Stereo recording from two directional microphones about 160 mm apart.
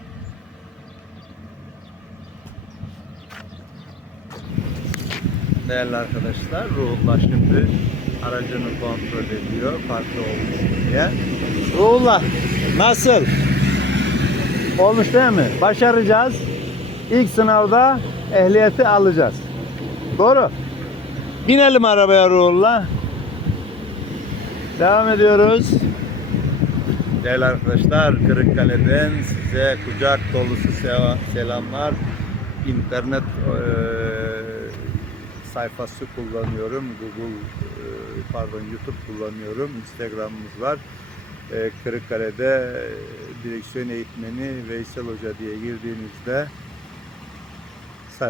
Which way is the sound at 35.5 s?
15° right (ahead or behind).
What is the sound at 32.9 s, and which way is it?
Speech, 5° right (ahead or behind).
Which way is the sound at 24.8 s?
30° left (ahead or behind).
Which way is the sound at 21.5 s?
40° left (ahead or behind).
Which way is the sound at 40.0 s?
15° right (ahead or behind).